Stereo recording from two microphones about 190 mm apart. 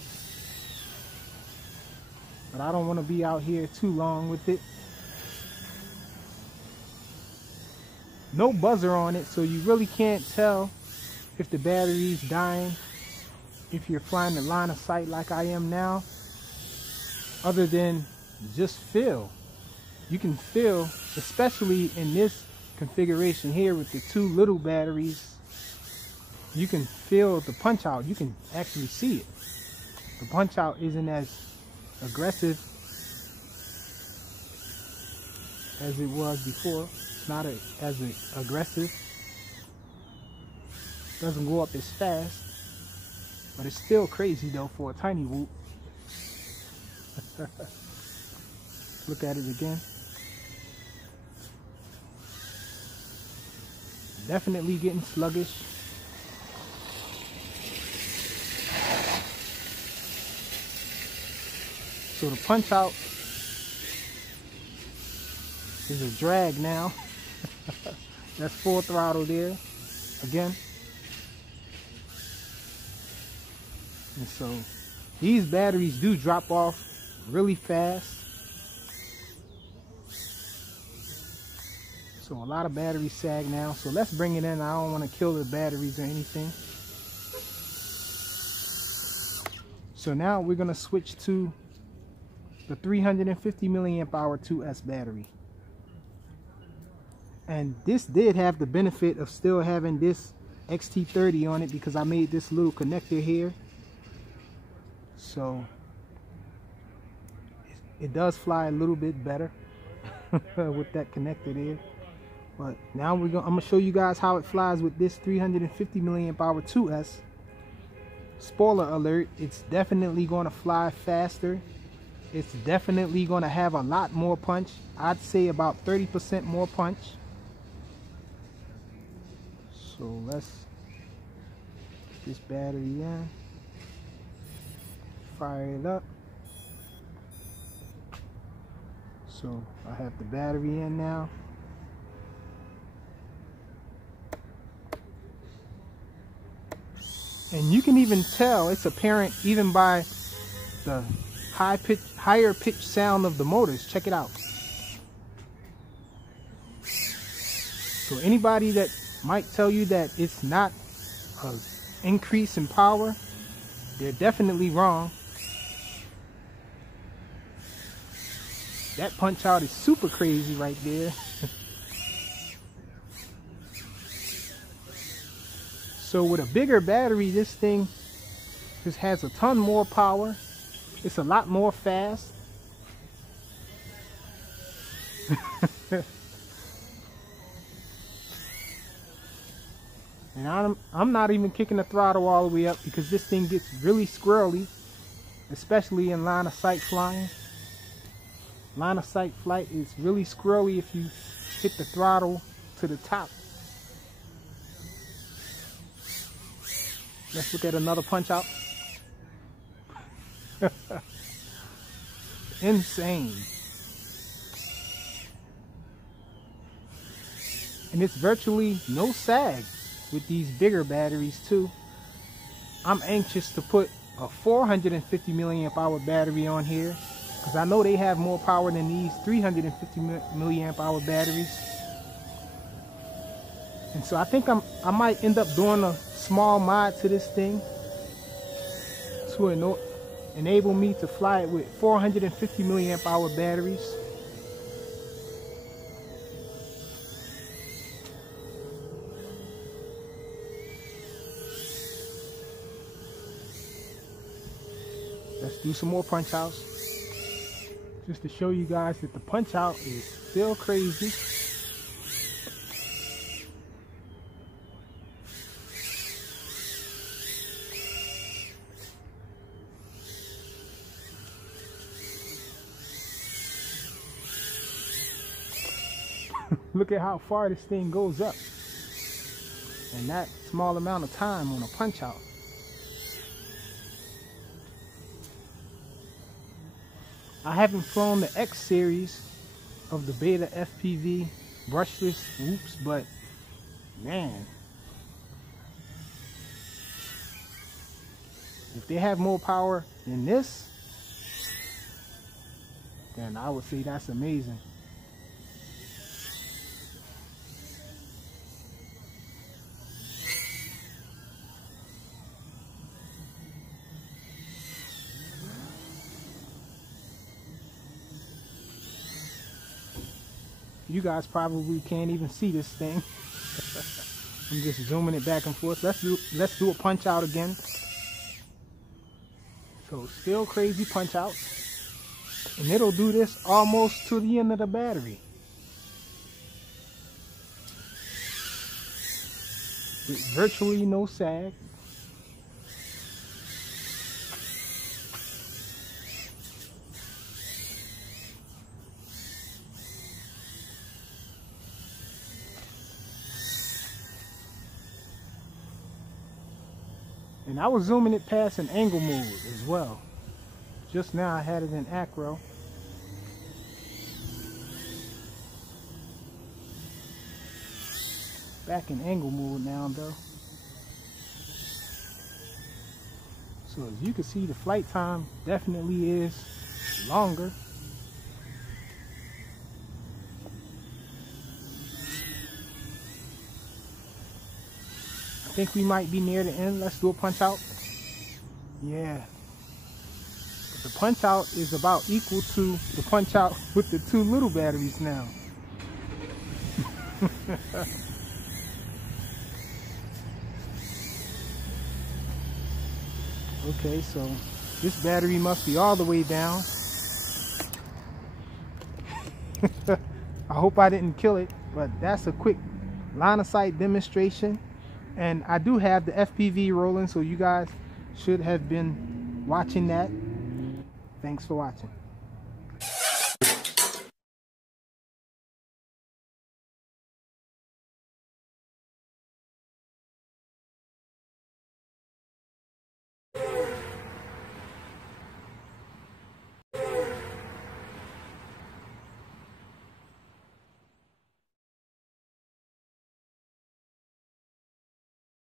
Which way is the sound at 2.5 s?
5° left (ahead or behind).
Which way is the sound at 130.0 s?
5° right (ahead or behind).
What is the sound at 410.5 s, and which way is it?
Speech, 5° left (ahead or behind).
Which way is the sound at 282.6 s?
25° left (ahead or behind).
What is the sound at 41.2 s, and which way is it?
Speech, 5° left (ahead or behind).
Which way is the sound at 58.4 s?
60° right (ahead or behind).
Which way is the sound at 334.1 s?
Centre (ahead or behind).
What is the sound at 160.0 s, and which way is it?
Speech, 15° left (ahead or behind).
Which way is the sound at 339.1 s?
15° left (ahead or behind).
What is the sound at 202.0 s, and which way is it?
Speech, 5° left (ahead or behind).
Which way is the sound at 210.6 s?
Centre (ahead or behind).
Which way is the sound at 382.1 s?
10° left (ahead or behind).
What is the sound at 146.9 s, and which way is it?
Owl, 20° left (ahead or behind).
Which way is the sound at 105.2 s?
Centre (ahead or behind).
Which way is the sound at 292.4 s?
5° left (ahead or behind).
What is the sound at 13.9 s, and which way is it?
Speech, 5° left (ahead or behind).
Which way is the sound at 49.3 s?
15° left (ahead or behind).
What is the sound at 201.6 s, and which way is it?
Speech, 20° left (ahead or behind).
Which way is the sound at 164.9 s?
10° left (ahead or behind).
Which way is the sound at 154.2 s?
15° left (ahead or behind).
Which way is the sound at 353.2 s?
20° left (ahead or behind).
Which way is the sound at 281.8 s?
Centre (ahead or behind).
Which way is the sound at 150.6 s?
15° left (ahead or behind).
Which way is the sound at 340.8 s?
Centre (ahead or behind).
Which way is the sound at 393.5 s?
10° left (ahead or behind).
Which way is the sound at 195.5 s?
5° left (ahead or behind).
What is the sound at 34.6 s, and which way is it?
Speech, 15° left (ahead or behind).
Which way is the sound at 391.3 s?
20° left (ahead or behind).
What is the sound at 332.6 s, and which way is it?
Speech, 10° left (ahead or behind).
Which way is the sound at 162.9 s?
15° left (ahead or behind).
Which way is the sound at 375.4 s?
Centre (ahead or behind).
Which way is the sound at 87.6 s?
20° left (ahead or behind).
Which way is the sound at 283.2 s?
10° left (ahead or behind).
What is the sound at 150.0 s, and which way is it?
Snake, 20° left (ahead or behind).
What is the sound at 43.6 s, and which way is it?
Speech, 15° left (ahead or behind).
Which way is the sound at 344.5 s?
10° left (ahead or behind).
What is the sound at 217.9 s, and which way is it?
Speech, 5° left (ahead or behind).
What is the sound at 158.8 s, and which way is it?
Snake, 15° left (ahead or behind).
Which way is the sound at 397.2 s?
10° left (ahead or behind).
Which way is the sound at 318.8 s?
25° left (ahead or behind).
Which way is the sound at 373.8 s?
10° left (ahead or behind).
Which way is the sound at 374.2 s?
Centre (ahead or behind).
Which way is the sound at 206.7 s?
10° left (ahead or behind).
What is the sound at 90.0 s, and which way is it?
Speech, centre (ahead or behind).